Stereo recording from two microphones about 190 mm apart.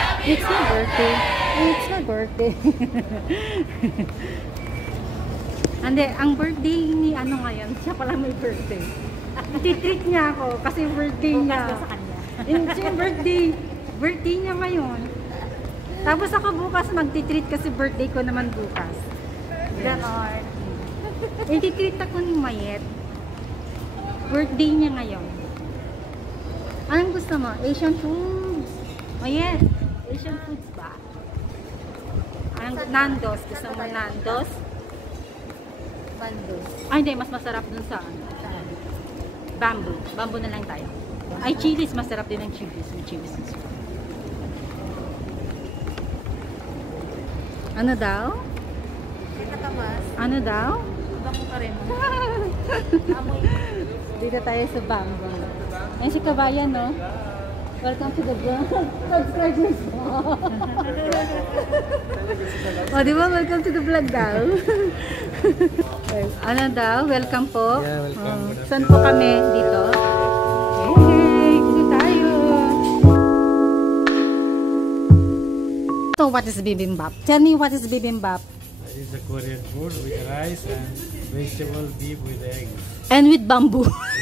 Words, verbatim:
It's my birthday. It's my birthday. Hindi, ang birthday ni ano ngayon, siya pala may birthday. Ititreat niya ako kasi birthday niya. Sa kanya. Yung birthday, birthday niya ngayon. Tapos ako bukas magtitreat kasi birthday ko naman bukas. Ganon. Ititreat ako ni Mayet. Birthday niya ngayon. Anong gusto mo? Asian foods. Mayet. Asian foods ba? Ang Nandos. Gusto mo Nandos? Nandos. Ay, hindi. Mas masarap dun sa ano. Bamboo. Bamboo na lang tayo. Ay, chilies. Masarap din ang chilies. May chilies. Ano daw? Kinatamas. Ano daw? Bango ka rin. Amoy. Dito tayo sa bamboo. Ayan si Kabayan, no? Welcome to the vlog. Subscribe mo. O, di ba? Welcome to the vlog daw. Ano daw? Welcome po. Yeah, welcome. Oh, saan po kami? Dito. Hey, dito tayo. So, what is bibimbap? Tell me what is bibimbap. It is a Korean food with rice and vegetable beef with eggs. And with bamboo.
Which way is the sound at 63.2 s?
Centre (ahead or behind).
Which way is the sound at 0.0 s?
Centre (ahead or behind).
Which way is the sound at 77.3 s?
20° left (ahead or behind).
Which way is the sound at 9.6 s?
10° left (ahead or behind).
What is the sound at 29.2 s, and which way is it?
Speech, 5° left (ahead or behind).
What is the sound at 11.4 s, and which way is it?
Speech, 5° right (ahead or behind).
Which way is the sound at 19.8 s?
15° right (ahead or behind).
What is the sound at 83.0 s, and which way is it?
Speech, 5° left (ahead or behind).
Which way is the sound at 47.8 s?
Centre (ahead or behind).